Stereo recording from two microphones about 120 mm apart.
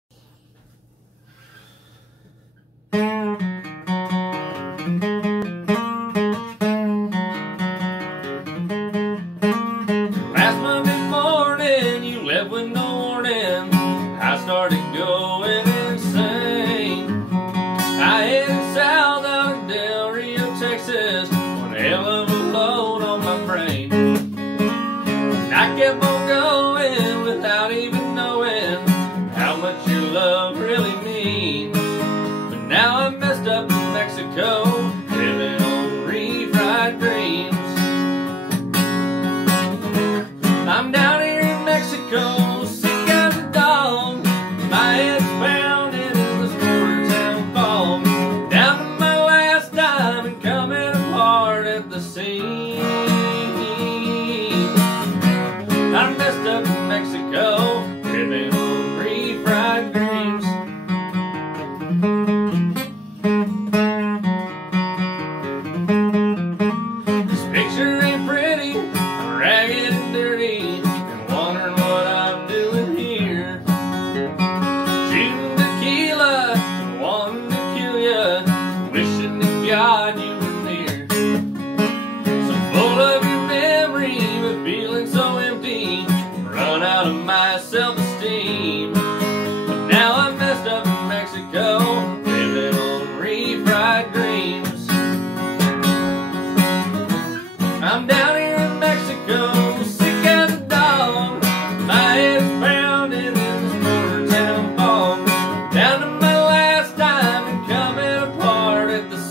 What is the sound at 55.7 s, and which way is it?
Music, 10° left (ahead or behind).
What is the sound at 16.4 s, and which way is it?
Music, 5° left (ahead or behind).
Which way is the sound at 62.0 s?
10° left (ahead or behind).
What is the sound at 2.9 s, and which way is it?
Music, 15° left (ahead or behind).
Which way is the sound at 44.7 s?
Centre (ahead or behind).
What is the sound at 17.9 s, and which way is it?
Music, centre (ahead or behind).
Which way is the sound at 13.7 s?
15° left (ahead or behind).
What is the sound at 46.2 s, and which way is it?
Music, 10° left (ahead or behind).